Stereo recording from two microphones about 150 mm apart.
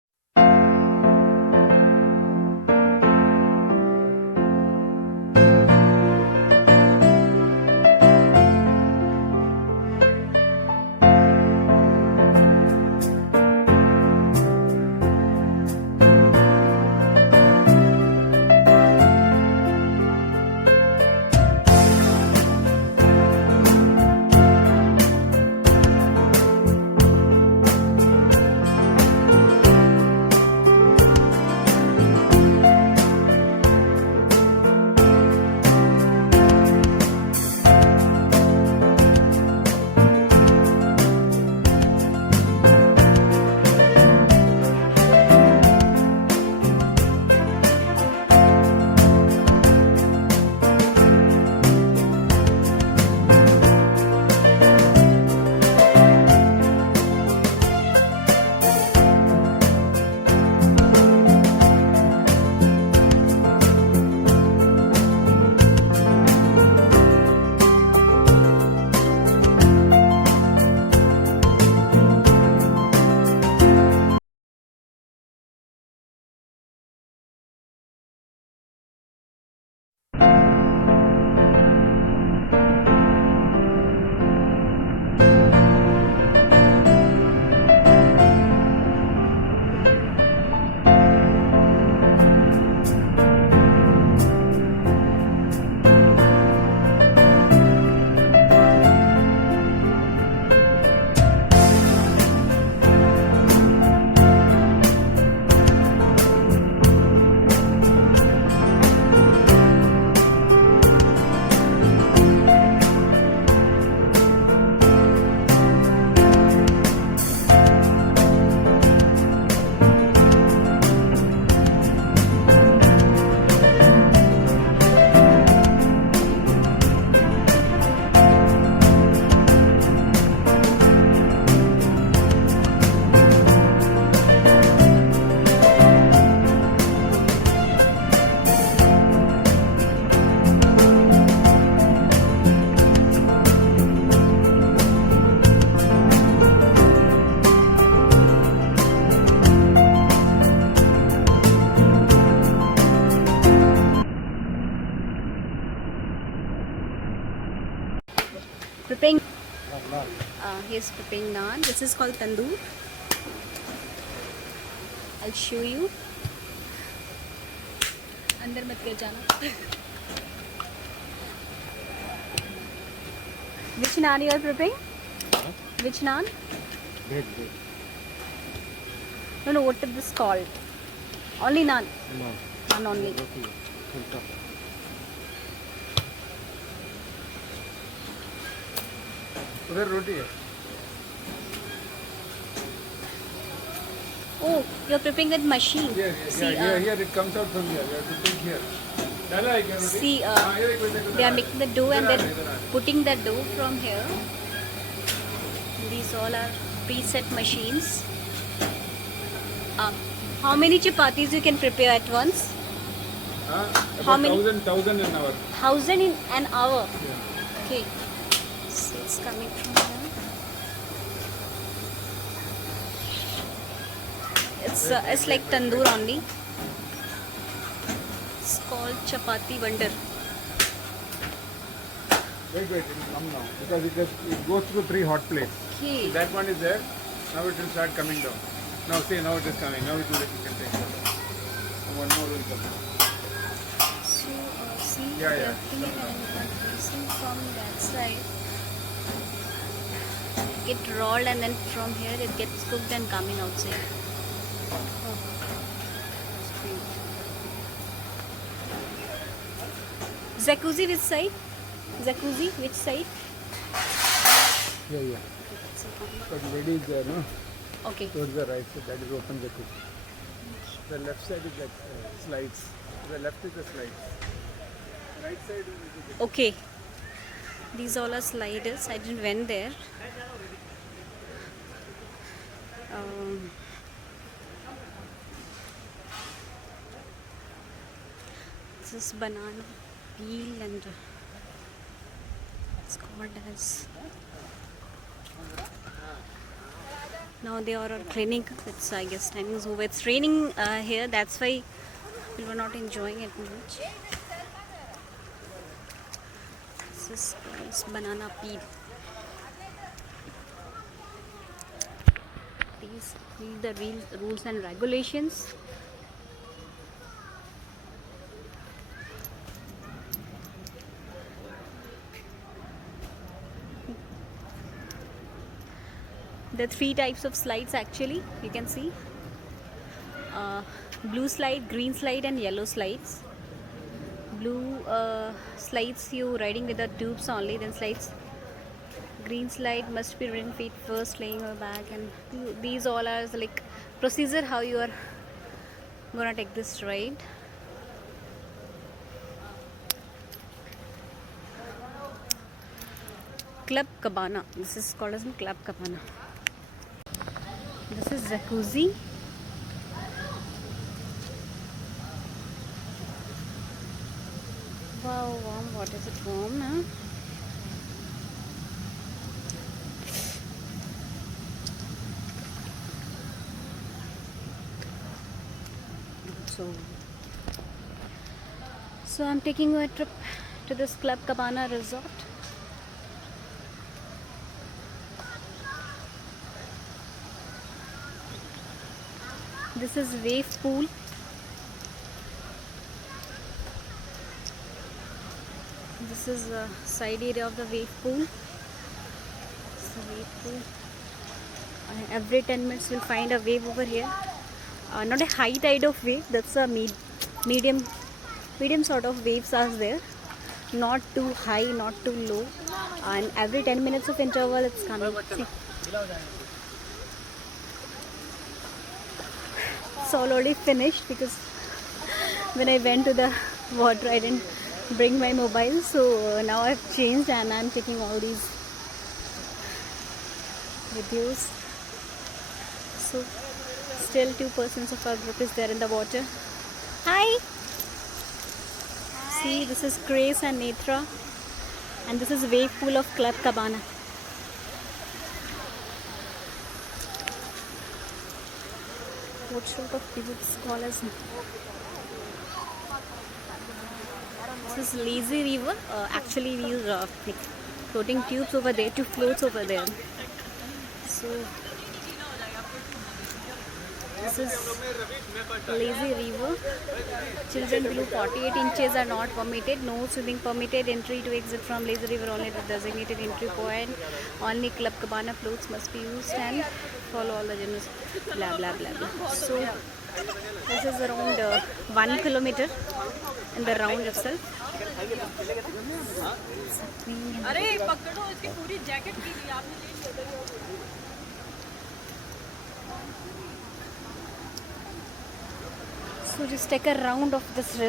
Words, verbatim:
Preparing. Uh, he is preparing naan. This is called tandoor. I'll show you. अंदर मत कर जाना. Which naan you are preparing? Huh? Which naan? Bread. bread. No, no. What is this called? Only naan. No. Naan only. उधर रोटी है. Oh, you're preparing that machine. Yeah, yeah, See, yeah, uh, here it comes out from here. You have to take here. Dala hai kya roti? See, uh, ah, they are making the dough and then putting the dough from here. These all are preset machines. Uh, how many chapatis you can prepare at once? Uh, about how many? Thousand, thousand an hour. Thousand in an hour. Yeah. Okay. So it's coming from here. It's uh, it's like tandoor only. It's called chapati wonder. Wait, wait, it will come now because it, just, it goes through three hot plates. Okay. So that one is there. Now it will start coming down. Now see, now it is coming. Now it will. You can take it. One more will come. So uh, see, yeah, yeah. They are placing from that side. Get rolled and then from here it gets cooked and coming outside. Oh. Jacuzzi which side? Jacuzzi which side? Yeah, yeah. But lady is there, no? Okay. Towards the right side, that is open the cook. The left side is like uh, slides. The left is the slides. Right side is the okay. These all are sliders. I didn't went there. Um, this is banana peel and it's called as. Now they are on clinic. It's I guess time is over. It's raining uh, here. That's why we were not enjoying it much. This is this banana peel. These read the real rules and regulations. There are three types of slides actually, you can see. Uh, blue slide, green slide and yellow slides. Blue uh, slides you riding with the tubes only, then slides. Green slide must be ridden feet first, laying your back, and you, these all are like procedure how you are gonna take this ride. Club Cabana. This is called as Club Cabana. This is jacuzzi. Wow, warm. What is it warm now? So, so I'm taking a trip to this Club Cabana resort. This is wave pool. This is the side area of the wave pool. It's the wave pool. Uh, every ten minutes we'll find a wave over here. Uh, not a high tide of wave. That's a med medium, medium sort of waves are there. Not too high, not too low. And every ten minutes of interval it's coming. See. It's already finished because when I went to the water I didn't bring my mobile, so now I've changed and I'm taking all these videos. So still two persons of our group is there in the water. Hi! Hi. See, this is Grace and Netra, and this is wave pool of Club Cabana. What sort of people this call as? This is lazy river. Uh, actually, we use uh, like floating tubes over there, two floats over there. So this is lazy river. Children below forty-eight inches are not permitted. No swimming permitted. Entry to exit from lazy river only at the designated entry point. Only Club Cabana floats must be used and follow all the general blah blah blah blah. So this is around uh, one kilometer in the round itself. So just take a round of this river.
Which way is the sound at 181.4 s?
5° right (ahead or behind).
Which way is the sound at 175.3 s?
75° left (ahead or behind).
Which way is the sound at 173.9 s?
10° right (ahead or behind).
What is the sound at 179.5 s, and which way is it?
Speech, 5° right (ahead or behind).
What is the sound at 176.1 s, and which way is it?
Speech, 10° right (ahead or behind).